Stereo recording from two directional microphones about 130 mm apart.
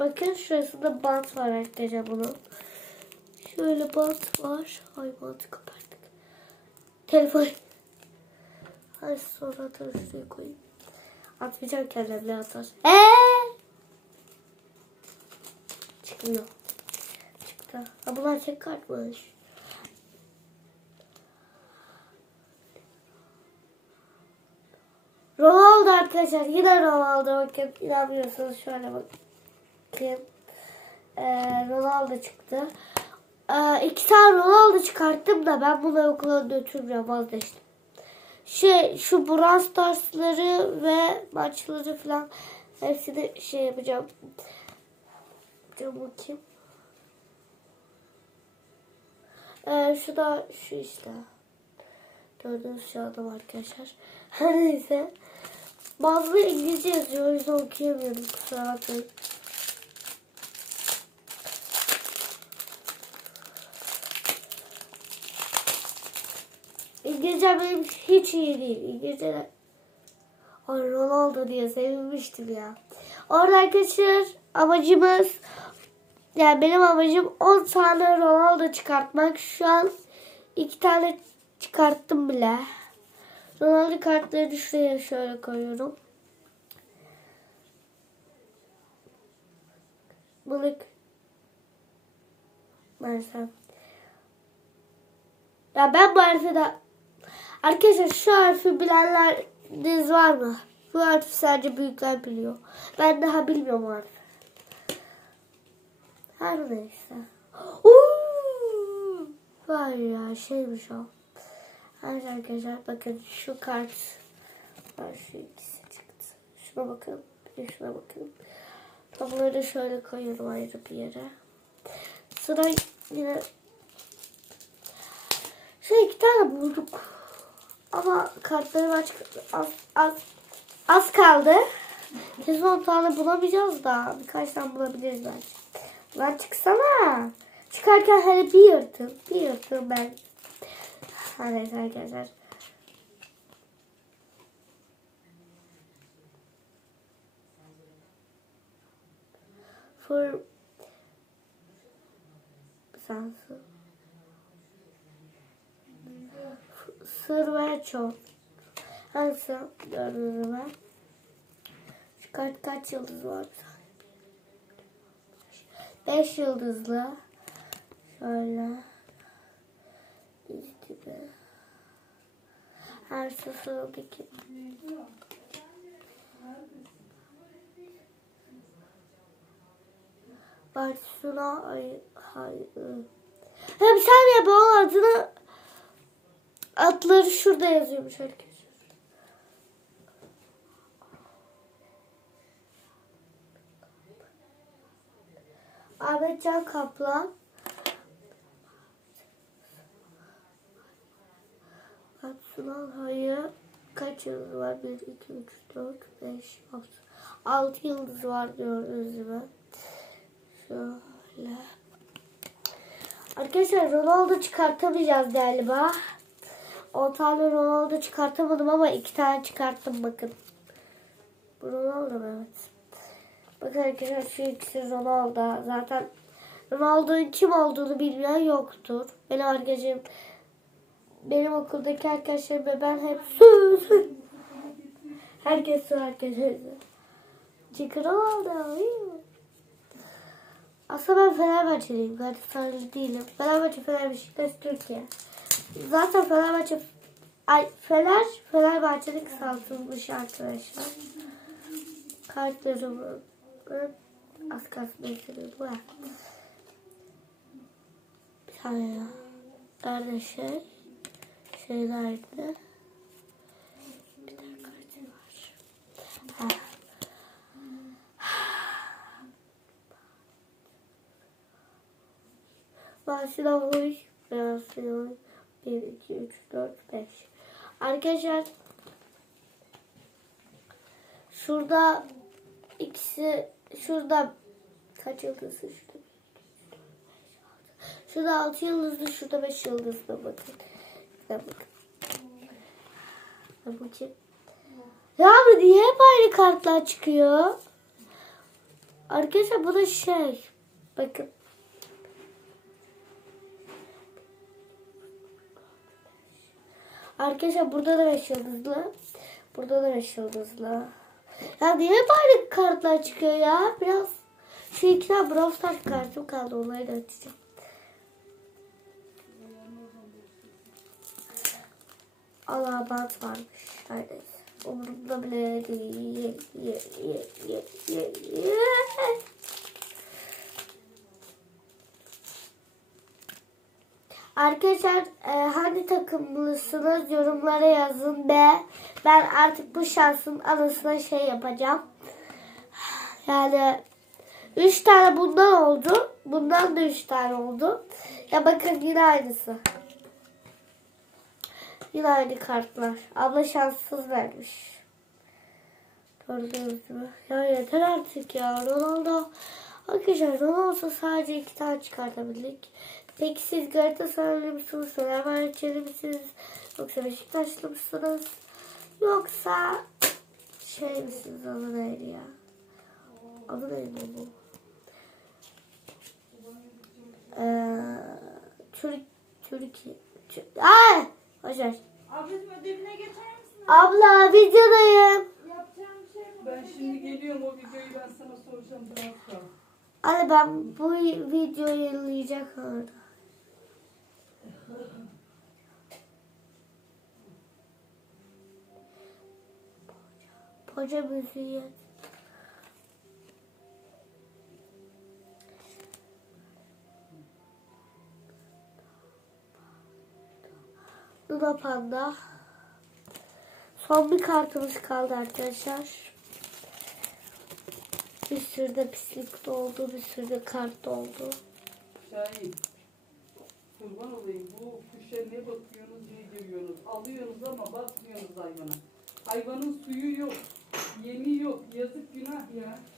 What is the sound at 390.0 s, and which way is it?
Child singing, 20° right (ahead or behind).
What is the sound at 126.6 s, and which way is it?
Speech, 30° right (ahead or behind).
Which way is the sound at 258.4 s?
15° right (ahead or behind).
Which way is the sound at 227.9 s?
15° right (ahead or behind).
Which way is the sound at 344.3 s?
15° right (ahead or behind).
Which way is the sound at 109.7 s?
25° right (ahead or behind).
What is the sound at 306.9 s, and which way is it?
A woman's voice, 15° right (ahead or behind).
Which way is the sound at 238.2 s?
30° right (ahead or behind).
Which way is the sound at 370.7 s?
30° right (ahead or behind).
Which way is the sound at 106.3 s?
20° right (ahead or behind).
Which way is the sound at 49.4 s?
15° right (ahead or behind).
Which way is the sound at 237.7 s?
15° right (ahead or behind).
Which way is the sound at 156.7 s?
25° right (ahead or behind).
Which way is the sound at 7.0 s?
15° right (ahead or behind).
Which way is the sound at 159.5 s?
20° right (ahead or behind).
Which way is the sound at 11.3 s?
15° right (ahead or behind).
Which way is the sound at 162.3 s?
20° right (ahead or behind).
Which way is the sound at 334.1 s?
20° right (ahead or behind).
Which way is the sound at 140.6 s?
15° right (ahead or behind).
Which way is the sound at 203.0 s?
30° right (ahead or behind).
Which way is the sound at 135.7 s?
20° right (ahead or behind).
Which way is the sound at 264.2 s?
15° right (ahead or behind).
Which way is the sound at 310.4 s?
25° right (ahead or behind).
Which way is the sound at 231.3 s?
30° right (ahead or behind).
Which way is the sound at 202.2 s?
20° right (ahead or behind).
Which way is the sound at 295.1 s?
20° right (ahead or behind).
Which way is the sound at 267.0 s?
45° right (ahead or behind).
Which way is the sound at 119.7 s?
15° right (ahead or behind).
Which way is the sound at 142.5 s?
35° right (ahead or behind).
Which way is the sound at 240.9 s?
30° right (ahead or behind).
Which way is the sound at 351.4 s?
15° right (ahead or behind).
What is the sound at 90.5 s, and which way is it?
Speech, 20° right (ahead or behind).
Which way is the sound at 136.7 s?
25° right (ahead or behind).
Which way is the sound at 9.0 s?
15° right (ahead or behind).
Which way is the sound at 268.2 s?
15° right (ahead or behind).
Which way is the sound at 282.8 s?
25° right (ahead or behind).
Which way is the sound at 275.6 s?
20° right (ahead or behind).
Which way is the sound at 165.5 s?
20° right (ahead or behind).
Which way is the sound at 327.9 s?
30° right (ahead or behind).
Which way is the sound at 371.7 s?
30° right (ahead or behind).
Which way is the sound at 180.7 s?
25° right (ahead or behind).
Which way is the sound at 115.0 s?
25° right (ahead or behind).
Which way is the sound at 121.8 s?
15° right (ahead or behind).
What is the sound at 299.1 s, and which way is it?
Speech, 15° right (ahead or behind).